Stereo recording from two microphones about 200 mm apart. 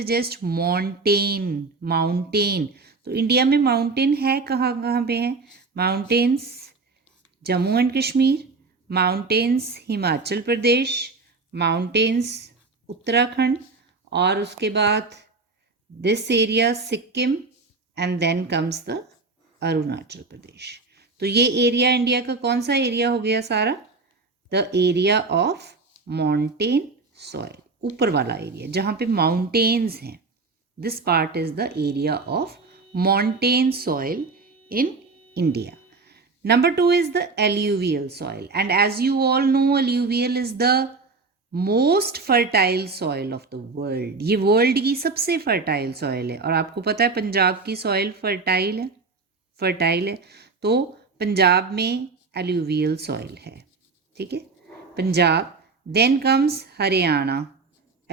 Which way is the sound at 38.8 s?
50° right (ahead or behind).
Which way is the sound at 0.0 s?
50° right (ahead or behind).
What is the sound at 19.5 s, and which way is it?
Speech, 55° right (ahead or behind).